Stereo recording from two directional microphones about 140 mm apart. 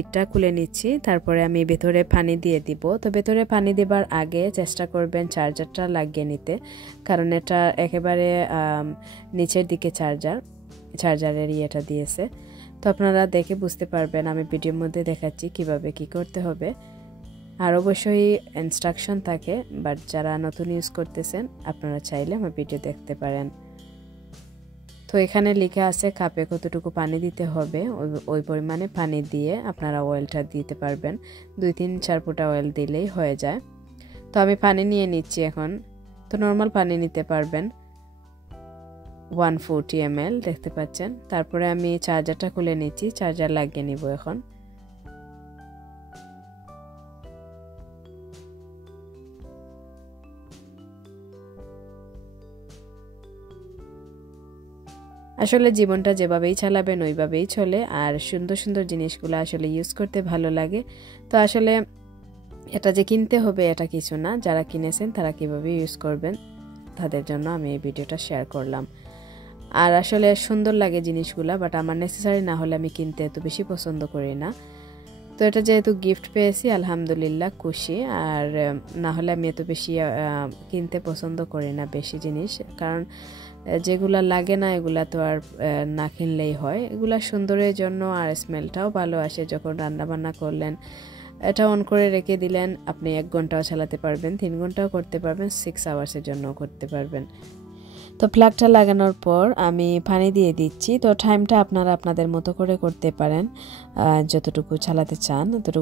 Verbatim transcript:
এটা খুলে নিচ্ছি তারপরে আমি ভেতরে পানি দিয়ে দিব তো ভেতরে পানি দেবার আগে চেষ্টা করবেন চার্জারটা লাগিয়ে নিতে কারণ এটা একেবারে নিচের দিকে চার্জার চার্জারের ইয়েটা দিয়েছে তো আপনারা দেখে বুঝতে পারবেন আমি ভিডিওর মধ্যে দেখাচ্ছি কিভাবে কি করতে হবে আর অবশ্যই ইনস্ট্রাকশন থাকে বাট যারা নতুন ইউজ করতেছেন আপনারা চাইলে আমার ভিডিও দেখতে পারেন তো এখানে লেখা আছে কাপে কতটুকু পানি দিতে হবে ওই পরিমাণে পানি দিয়ে আপনারা অয়েলটা দিতে পারবেন দুই তিন চার ফোঁটা অয়েল দিলেই হয়ে যায় তো আমি পানি নিয়ে নিচ্ছি এখন তো নরমাল পানি নিতে পারবেন one forty milliliters দেখতে পাচ্ছেন তারপরে আমি চার্জারটা খুলে নিচ্ছি চার্জার লাগিয়ে নিব এখন আসলে জীবনটা যেভাবেই চালাবেন ওইভাবেই চলে আর সুন্দর সুন্দর জিনিসগুলো আসলে ইউজ করতে ভালো লাগে তো আসলে এটা যে কিনতে হবে এটা কিছু না যারা কিনেছেন তারা কিভাবে ইউজ করবেন তাদের জন্য আমি এই ভিডিওটা শেয়ার করলাম আর আসলে সুন্দর লাগে জিনিসগুলো বাট আমার নেসেসারি না হলে আমি কিনতে এত বেশি পছন্দ করি না তো এটা যেহেতু গিফট পেয়েছি আলহামদুলিল্লাহ খুশি আর না হলে আমি এত বেশি কিনতে পছন্দ করি না বেশি জিনিস কারণ যেগুলা লাগে না এগুলা তো আর না কিনলেই হয় এগুলা সুন্দরের জন্য আর স্মেলটাও ভালো আসে যখন রান্না বান্না করলেন এটা অন করে রেখে দিলেন আপনি এক ঘন্টাও চালাতে পারবেন তিন ঘন্টাও করতে পারবেন সিক্স আওয়ার্সের জন্য করতে পারবেন তো প্লাগটা লাগানোর পর আমি পানি দিয়ে দিচ্ছি তো টাইমটা আপনারা আপনাদের মতো করে করতে পারেন যতটুকু চালাতে চান ততটুকু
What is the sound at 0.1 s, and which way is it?
A woman's voice, 60° right (ahead or behind).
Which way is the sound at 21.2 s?
30° right (ahead or behind).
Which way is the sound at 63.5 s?
30° right (ahead or behind).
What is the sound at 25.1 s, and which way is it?
Speech, 30° right (ahead or behind).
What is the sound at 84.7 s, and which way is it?
Speech, 30° right (ahead or behind).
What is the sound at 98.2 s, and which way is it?
Speech, 50° right (ahead or behind).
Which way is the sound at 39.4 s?
25° right (ahead or behind).